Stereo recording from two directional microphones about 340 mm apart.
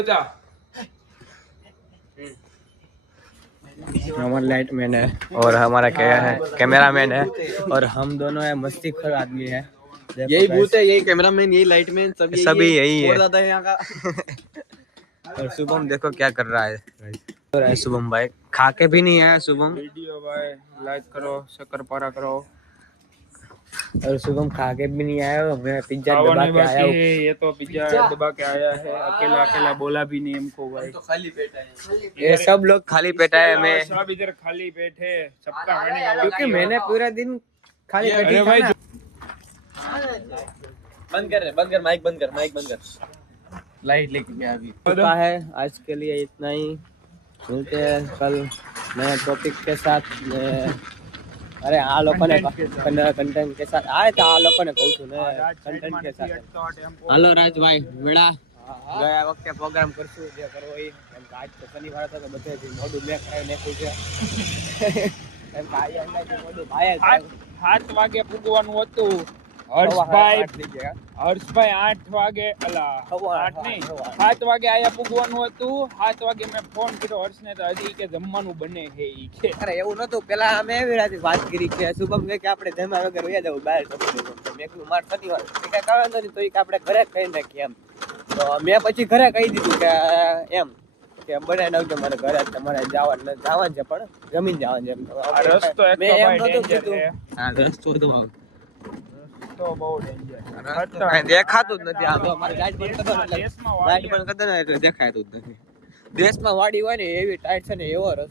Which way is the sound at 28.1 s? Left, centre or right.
Centre.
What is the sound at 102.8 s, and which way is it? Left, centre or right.
Speech, right.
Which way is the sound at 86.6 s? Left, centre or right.
Centre.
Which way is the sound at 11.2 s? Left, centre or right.
Left.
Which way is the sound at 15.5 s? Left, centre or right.
Centre.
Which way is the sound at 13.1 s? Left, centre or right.
Left.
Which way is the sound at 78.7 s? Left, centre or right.
Right.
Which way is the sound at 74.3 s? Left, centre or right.
Centre.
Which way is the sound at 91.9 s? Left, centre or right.
Centre.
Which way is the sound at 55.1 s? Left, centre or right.
Right.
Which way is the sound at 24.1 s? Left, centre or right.
Centre.